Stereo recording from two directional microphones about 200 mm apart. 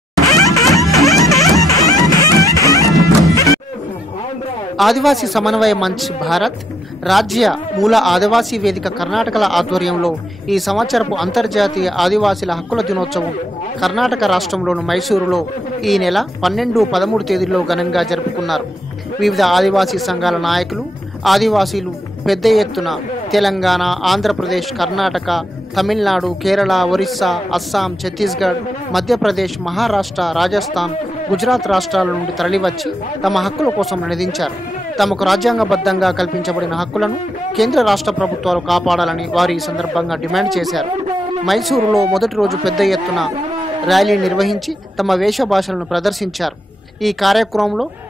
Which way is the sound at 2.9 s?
Centre (ahead or behind).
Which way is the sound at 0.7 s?
Centre (ahead or behind).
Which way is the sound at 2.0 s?
15° left (ahead or behind).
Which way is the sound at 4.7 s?
Centre (ahead or behind).